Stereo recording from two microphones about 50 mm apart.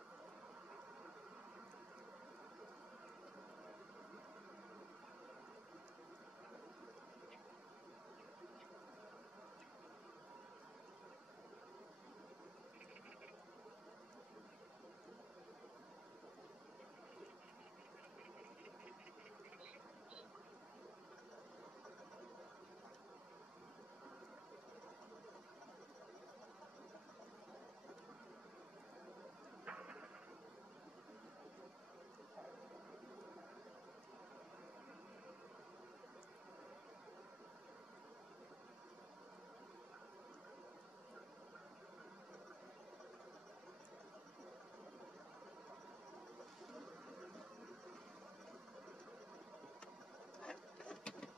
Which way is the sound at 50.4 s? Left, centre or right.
Centre.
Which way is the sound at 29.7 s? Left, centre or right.
Right.